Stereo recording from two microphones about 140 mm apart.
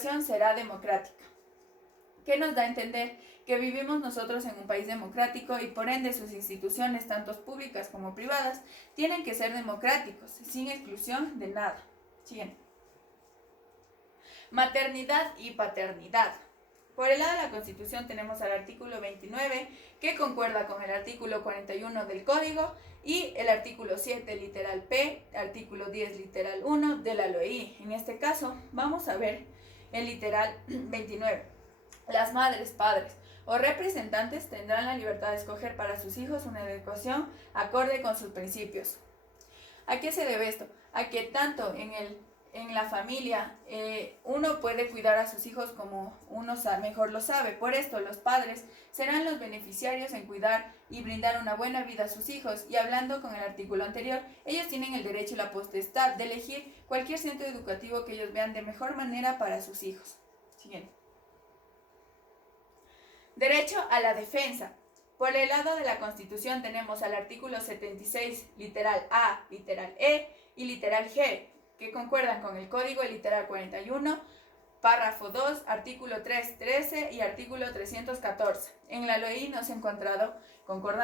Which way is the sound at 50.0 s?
20° right (ahead or behind).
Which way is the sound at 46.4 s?
20° right (ahead or behind).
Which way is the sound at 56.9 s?
25° right (ahead or behind).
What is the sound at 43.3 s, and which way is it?
A woman's voice, 25° right (ahead or behind).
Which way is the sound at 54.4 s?
25° right (ahead or behind).